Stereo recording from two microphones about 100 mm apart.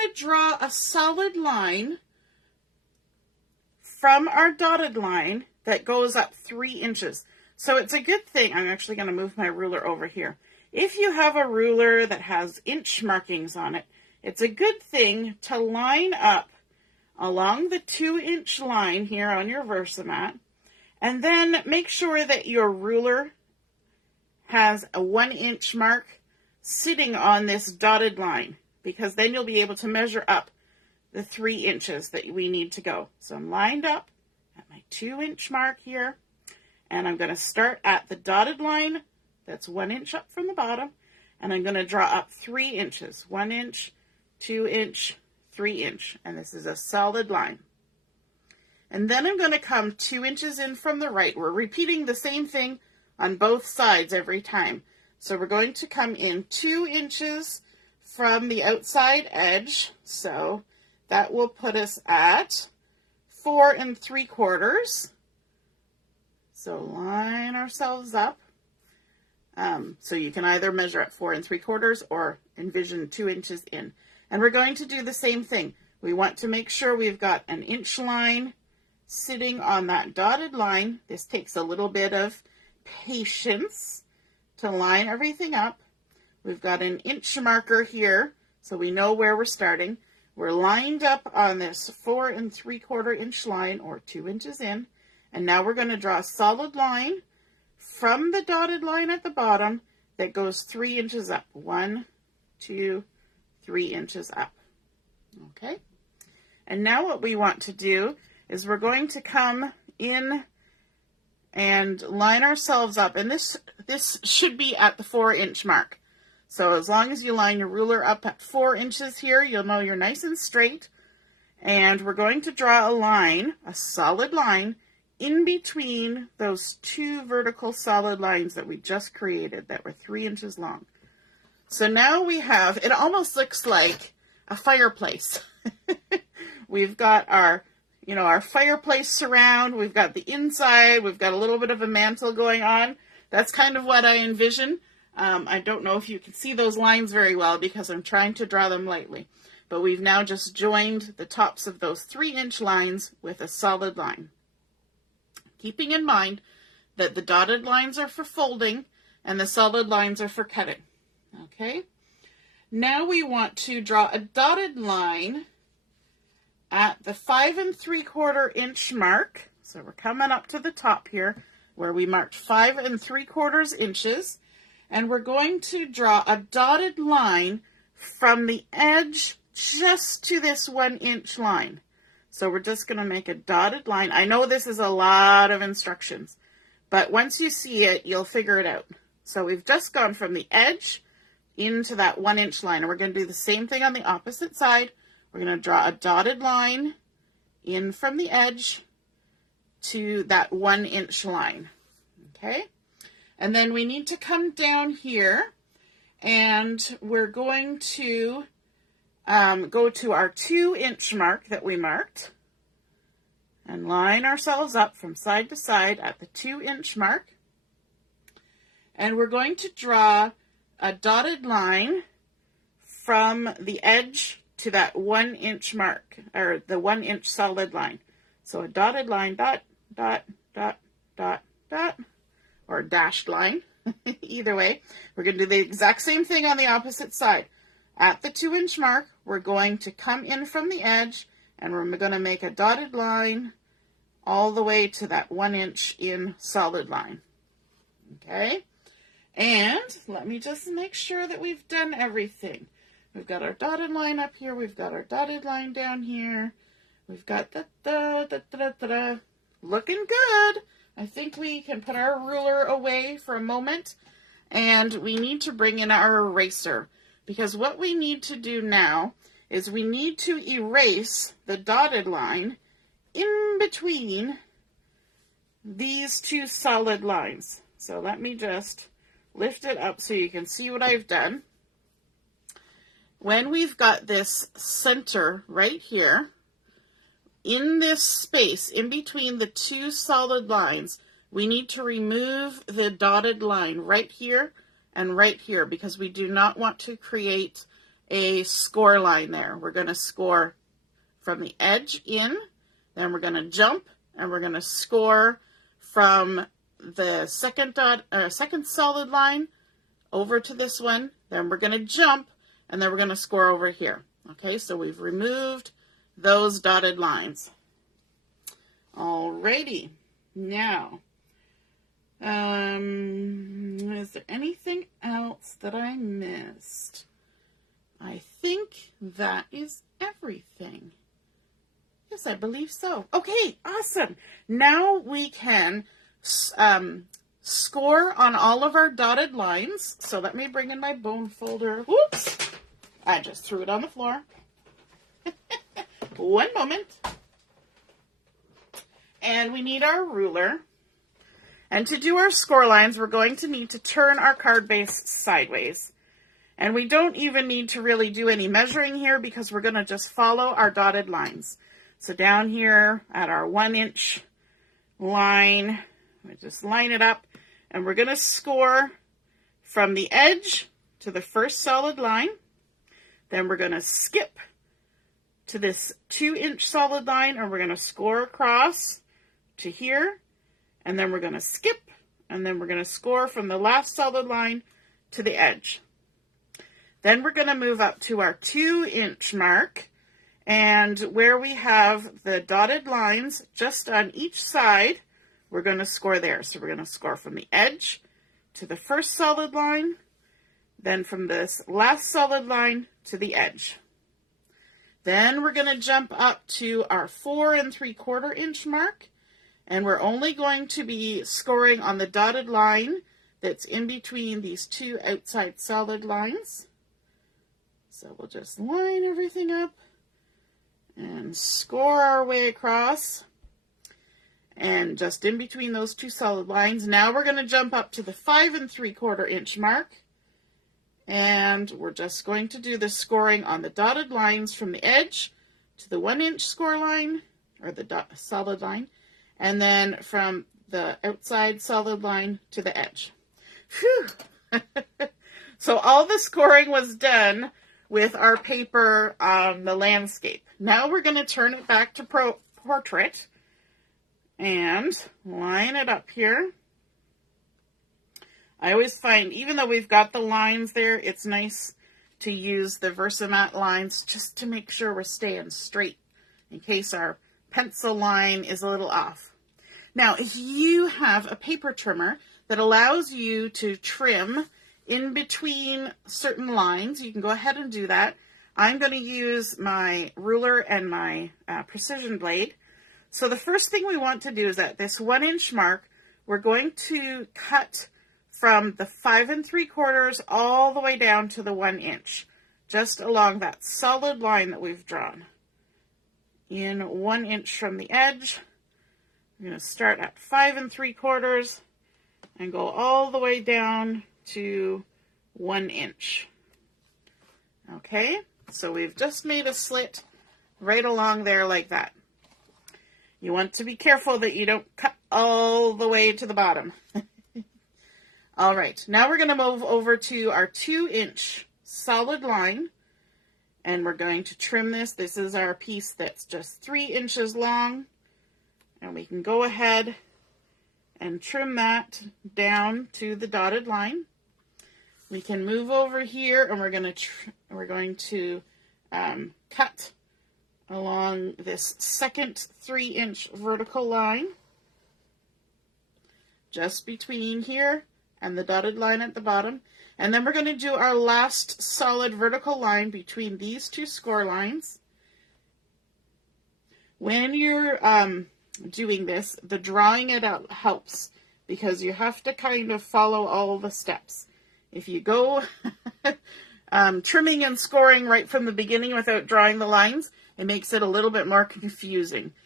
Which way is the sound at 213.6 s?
30° right (ahead or behind).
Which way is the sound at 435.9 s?
45° right (ahead or behind).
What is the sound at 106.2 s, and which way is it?
Speech, 30° right (ahead or behind).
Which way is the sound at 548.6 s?
40° right (ahead or behind).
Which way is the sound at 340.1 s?
35° right (ahead or behind).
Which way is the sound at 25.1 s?
35° right (ahead or behind).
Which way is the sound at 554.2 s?
55° right (ahead or behind).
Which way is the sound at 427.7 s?
50° right (ahead or behind).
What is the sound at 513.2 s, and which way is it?
Speech, 20° right (ahead or behind).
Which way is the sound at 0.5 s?
75° right (ahead or behind).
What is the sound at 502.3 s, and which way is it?
Speech, 5° right (ahead or behind).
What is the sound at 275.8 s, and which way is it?
A woman's voice, 30° right (ahead or behind).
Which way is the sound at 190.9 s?
30° right (ahead or behind).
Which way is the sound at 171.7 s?
50° right (ahead or behind).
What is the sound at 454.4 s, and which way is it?
Speech, 15° right (ahead or behind).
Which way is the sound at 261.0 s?
65° right (ahead or behind).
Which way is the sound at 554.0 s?
35° right (ahead or behind).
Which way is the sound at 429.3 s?
60° right (ahead or behind).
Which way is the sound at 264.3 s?
35° right (ahead or behind).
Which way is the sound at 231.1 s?
25° right (ahead or behind).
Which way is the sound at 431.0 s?
50° right (ahead or behind).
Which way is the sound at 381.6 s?
20° right (ahead or behind).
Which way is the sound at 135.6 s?
35° right (ahead or behind).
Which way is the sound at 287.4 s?
45° right (ahead or behind).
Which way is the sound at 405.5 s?
40° right (ahead or behind).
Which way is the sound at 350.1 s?
25° right (ahead or behind).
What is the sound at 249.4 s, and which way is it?
Speech, 90° right.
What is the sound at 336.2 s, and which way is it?
Speech, 45° right (ahead or behind).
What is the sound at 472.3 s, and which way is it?
A woman's voice, 40° right (ahead or behind).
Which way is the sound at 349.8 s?
40° right (ahead or behind).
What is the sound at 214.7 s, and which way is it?
Speech, 25° right (ahead or behind).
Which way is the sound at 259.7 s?
20° right (ahead or behind).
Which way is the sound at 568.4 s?
20° right (ahead or behind).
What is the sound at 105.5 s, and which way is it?
Speech, 45° right (ahead or behind).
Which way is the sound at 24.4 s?
20° right (ahead or behind).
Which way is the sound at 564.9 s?
40° right (ahead or behind).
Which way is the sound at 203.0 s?
60° right (ahead or behind).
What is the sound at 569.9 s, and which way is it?
Speech, 45° right (ahead or behind).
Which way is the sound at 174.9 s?
90° right.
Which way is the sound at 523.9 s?
35° right (ahead or behind).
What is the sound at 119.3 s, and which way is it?
Speech, 35° right (ahead or behind).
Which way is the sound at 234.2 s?
35° right (ahead or behind).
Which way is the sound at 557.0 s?
60° right (ahead or behind).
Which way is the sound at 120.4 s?
30° right (ahead or behind).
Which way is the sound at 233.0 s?
55° right (ahead or behind).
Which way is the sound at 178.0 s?
25° right (ahead or behind).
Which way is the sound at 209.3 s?
50° right (ahead or behind).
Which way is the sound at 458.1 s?
25° right (ahead or behind).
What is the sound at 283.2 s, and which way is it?
A woman's voice, 45° right (ahead or behind).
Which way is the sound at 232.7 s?
35° right (ahead or behind).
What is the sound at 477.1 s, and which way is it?
Speech, 35° right (ahead or behind).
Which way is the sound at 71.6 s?
35° right (ahead or behind).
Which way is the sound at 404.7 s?
30° right (ahead or behind).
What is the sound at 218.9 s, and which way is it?
Speech, 70° right (ahead or behind).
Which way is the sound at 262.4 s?
70° right (ahead or behind).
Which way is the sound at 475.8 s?
40° right (ahead or behind).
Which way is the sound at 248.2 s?
35° right (ahead or behind).